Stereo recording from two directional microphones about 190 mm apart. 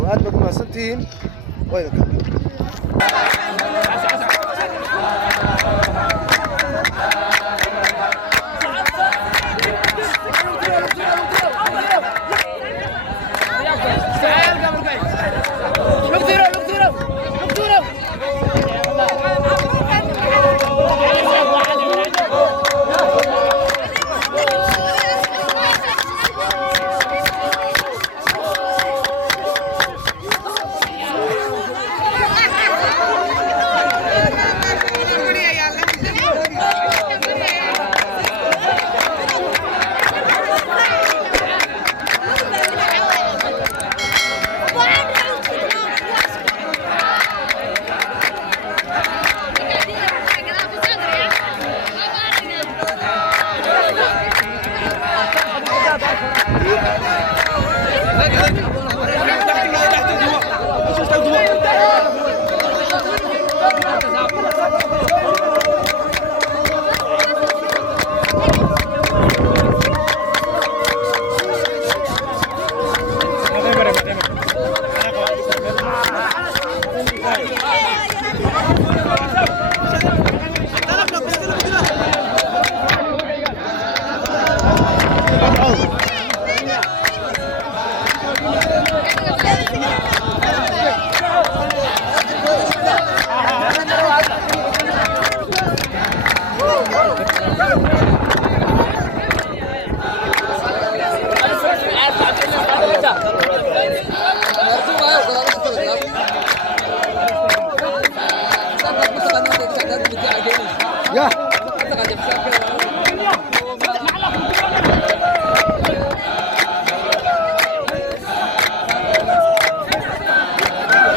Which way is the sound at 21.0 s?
35° left (ahead or behind).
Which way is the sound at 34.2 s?
50° left (ahead or behind).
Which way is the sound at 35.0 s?
55° left (ahead or behind).